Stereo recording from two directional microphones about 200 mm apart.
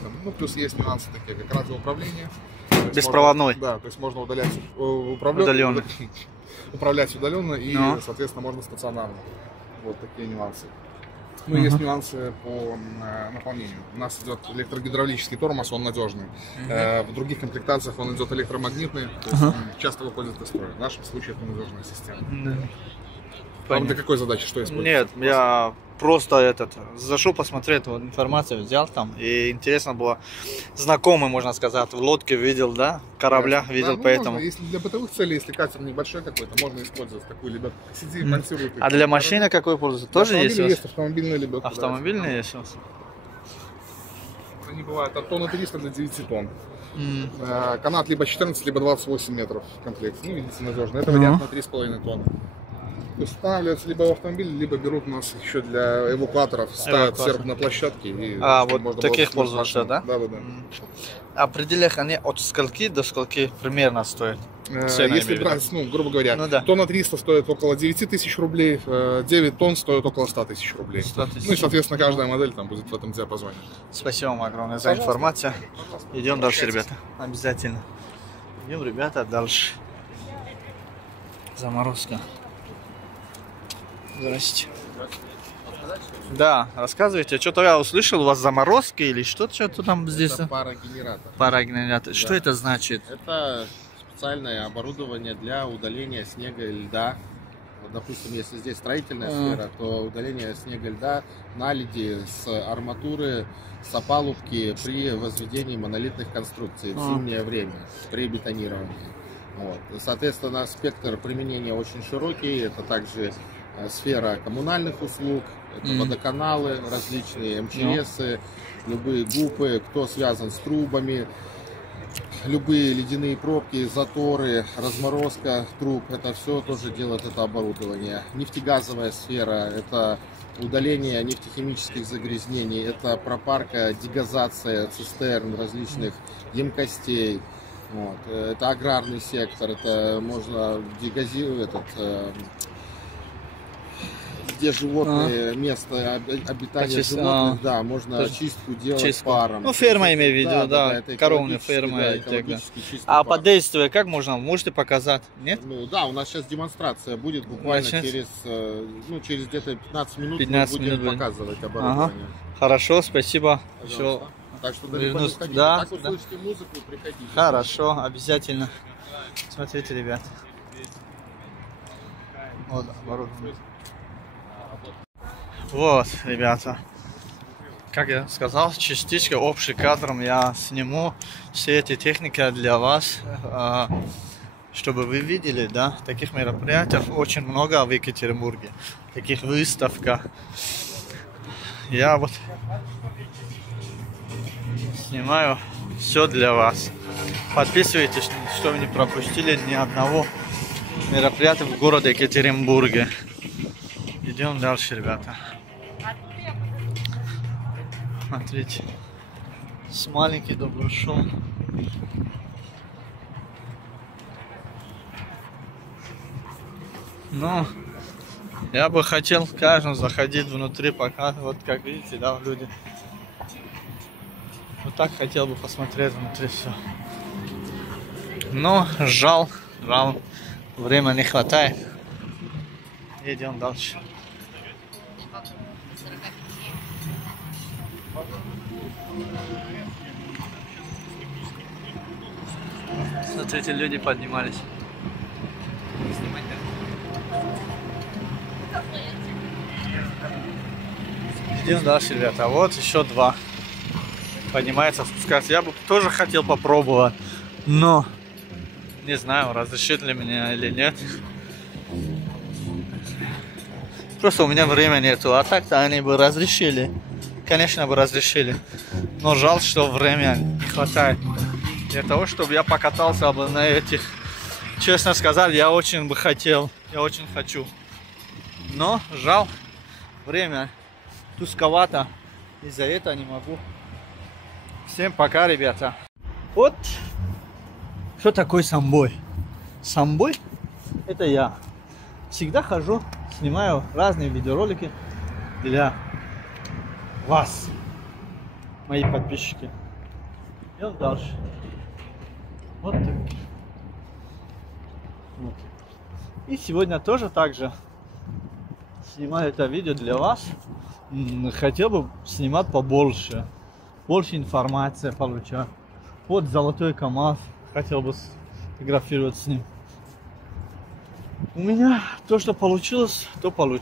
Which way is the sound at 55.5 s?
15° right (ahead or behind).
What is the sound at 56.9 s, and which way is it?
Speech, centre (ahead or behind).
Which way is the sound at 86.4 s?
15° right (ahead or behind).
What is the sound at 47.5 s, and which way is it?
Speech, 15° right (ahead or behind).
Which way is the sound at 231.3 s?
Centre (ahead or behind).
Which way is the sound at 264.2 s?
15° left (ahead or behind).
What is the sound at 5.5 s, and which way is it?
Speech, 15° left (ahead or behind).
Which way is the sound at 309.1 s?
5° right (ahead or behind).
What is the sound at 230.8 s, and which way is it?
Speech, 15° left (ahead or behind).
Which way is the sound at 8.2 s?
15° right (ahead or behind).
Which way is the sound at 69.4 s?
25° right (ahead or behind).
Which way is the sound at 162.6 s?
15° right (ahead or behind).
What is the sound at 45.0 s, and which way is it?
Speech, 15° right (ahead or behind).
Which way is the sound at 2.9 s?
15° left (ahead or behind).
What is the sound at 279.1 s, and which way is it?
Speech, centre (ahead or behind).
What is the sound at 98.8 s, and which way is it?
Speech, 15° left (ahead or behind).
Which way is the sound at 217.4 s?
Centre (ahead or behind).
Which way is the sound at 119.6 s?
20° left (ahead or behind).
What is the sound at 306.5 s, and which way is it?
Speech, 5° right (ahead or behind).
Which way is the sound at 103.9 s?
20° left (ahead or behind).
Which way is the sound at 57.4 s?
30° right (ahead or behind).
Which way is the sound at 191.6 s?
Centre (ahead or behind).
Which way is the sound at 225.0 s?
25° right (ahead or behind).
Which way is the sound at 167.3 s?
20° right (ahead or behind).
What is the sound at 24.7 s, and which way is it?
Speech, 5° left (ahead or behind).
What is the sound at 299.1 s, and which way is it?
Speech, 5° right (ahead or behind).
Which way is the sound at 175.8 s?
5° left (ahead or behind).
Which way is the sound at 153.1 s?
5° right (ahead or behind).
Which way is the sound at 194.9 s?
5° left (ahead or behind).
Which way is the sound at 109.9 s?
15° left (ahead or behind).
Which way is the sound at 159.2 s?
5° left (ahead or behind).